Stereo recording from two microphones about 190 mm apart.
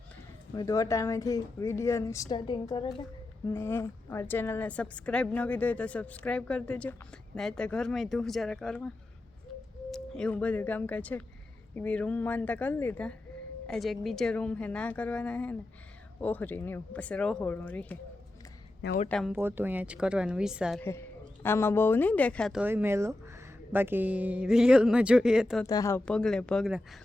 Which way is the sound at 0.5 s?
20° left (ahead or behind).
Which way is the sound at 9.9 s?
5° left (ahead or behind).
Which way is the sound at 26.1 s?
5° left (ahead or behind).